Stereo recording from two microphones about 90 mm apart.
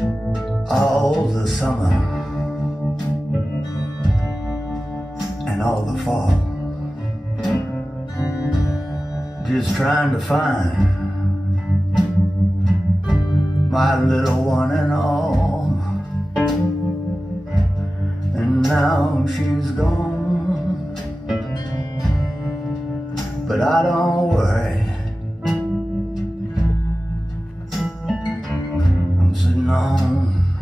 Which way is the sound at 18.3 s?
Centre (ahead or behind).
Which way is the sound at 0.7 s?
Centre (ahead or behind).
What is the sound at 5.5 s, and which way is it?
Speech, centre (ahead or behind).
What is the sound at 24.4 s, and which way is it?
Music, 15° left (ahead or behind).